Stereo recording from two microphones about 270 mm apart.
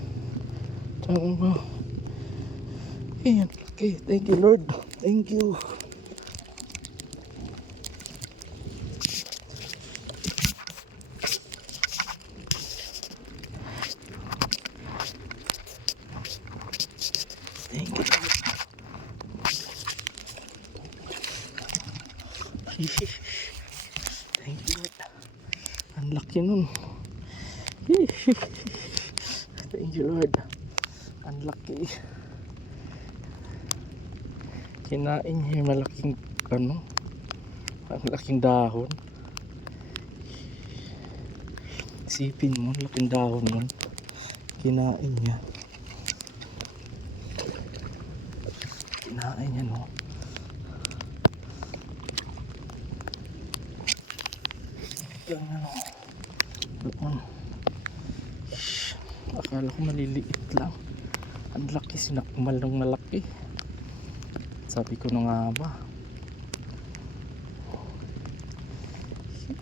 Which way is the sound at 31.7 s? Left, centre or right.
Centre.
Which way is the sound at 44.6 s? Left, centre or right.
Right.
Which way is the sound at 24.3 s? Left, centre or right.
Centre.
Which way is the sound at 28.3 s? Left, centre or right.
Centre.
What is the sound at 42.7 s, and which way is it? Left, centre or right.
Speech, centre.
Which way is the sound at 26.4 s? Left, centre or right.
Centre.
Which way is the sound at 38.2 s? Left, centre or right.
Centre.